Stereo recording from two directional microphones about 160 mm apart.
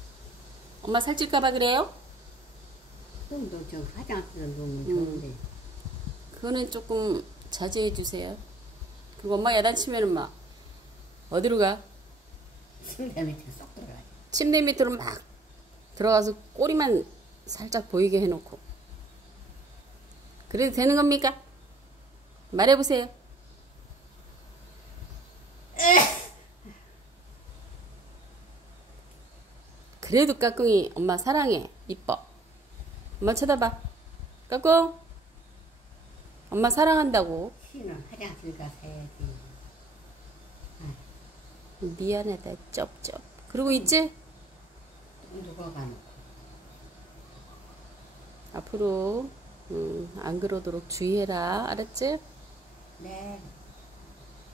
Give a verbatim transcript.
엄마 살찔까봐 그래요? 좀 더 저 화장 쓰는 놈은 좋은데. 음. 그거는 조금 자제해 주세요. 그리고 엄마 야단치면은 막 어디로 가? 침대 밑에 쏙 들어가지. 침대 밑으로 막 들어가서 꼬리만 살짝 보이게 해놓고. 그래도 되는 겁니까? 말해보세요. 그래도 까꿍이 엄마 사랑해. 이뻐. 엄마 쳐다봐. 까꿍. 엄마 사랑한다고. 씨는 화장실 가서 해야지. 미안하다. 쩝쩝. 그러고 있지? 누가 가놓고. 앞으로 음, 안 그러도록 주의해라. 알았지? 네.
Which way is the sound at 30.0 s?
20° right (ahead or behind).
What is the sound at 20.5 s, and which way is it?
A woman's voice, 20° right (ahead or behind).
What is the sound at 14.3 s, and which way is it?
Speech, 20° right (ahead or behind).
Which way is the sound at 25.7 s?
60° left (ahead or behind).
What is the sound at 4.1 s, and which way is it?
Speech, 70° left (ahead or behind).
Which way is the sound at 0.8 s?
30° right (ahead or behind).